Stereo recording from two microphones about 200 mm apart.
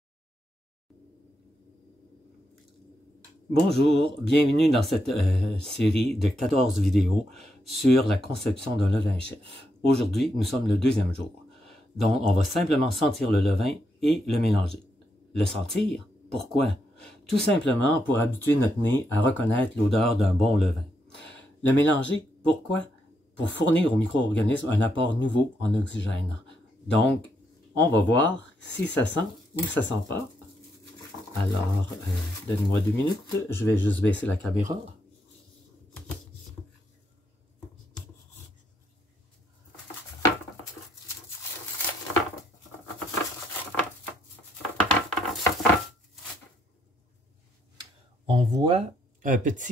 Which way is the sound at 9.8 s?
Centre (ahead or behind).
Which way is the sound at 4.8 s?
Centre (ahead or behind).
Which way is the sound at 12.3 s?
Centre (ahead or behind).